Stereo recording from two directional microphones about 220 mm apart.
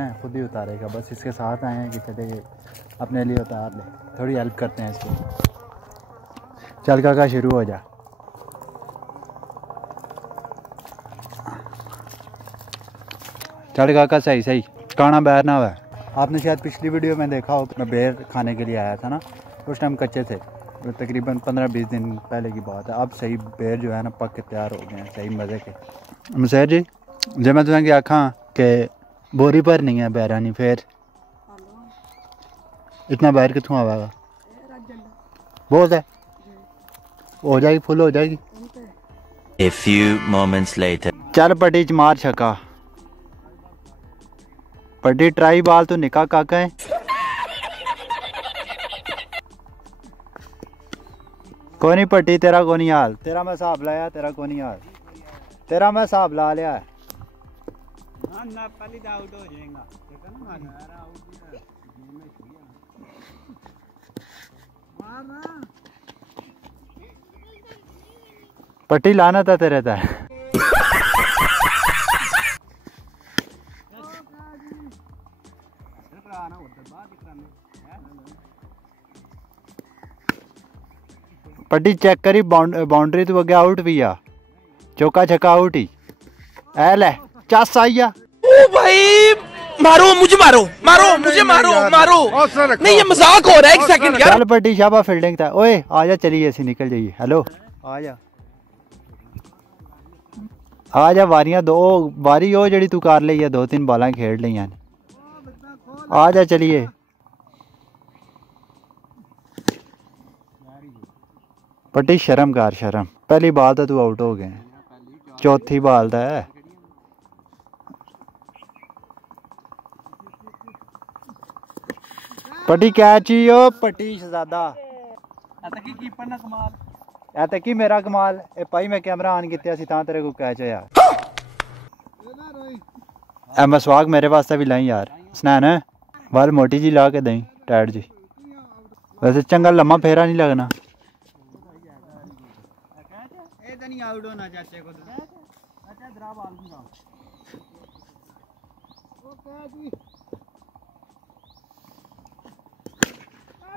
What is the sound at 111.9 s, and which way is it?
Speech, 10° right (ahead or behind).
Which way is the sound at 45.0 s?
Centre (ahead or behind).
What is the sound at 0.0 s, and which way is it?
Speech, 10° left (ahead or behind).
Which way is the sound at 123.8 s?
35° left (ahead or behind).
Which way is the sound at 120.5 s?
40° right (ahead or behind).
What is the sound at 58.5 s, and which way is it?
Speech, 45° left (ahead or behind).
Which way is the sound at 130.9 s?
Centre (ahead or behind).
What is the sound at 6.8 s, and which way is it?
Speech, 10° right (ahead or behind).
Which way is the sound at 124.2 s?
10° left (ahead or behind).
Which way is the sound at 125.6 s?
Centre (ahead or behind).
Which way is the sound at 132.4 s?
20° left (ahead or behind).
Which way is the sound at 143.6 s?
55° left (ahead or behind).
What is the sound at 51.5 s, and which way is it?
Speech, 5° right (ahead or behind).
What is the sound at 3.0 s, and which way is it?
Speech, 10° left (ahead or behind).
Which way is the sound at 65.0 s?
10° left (ahead or behind).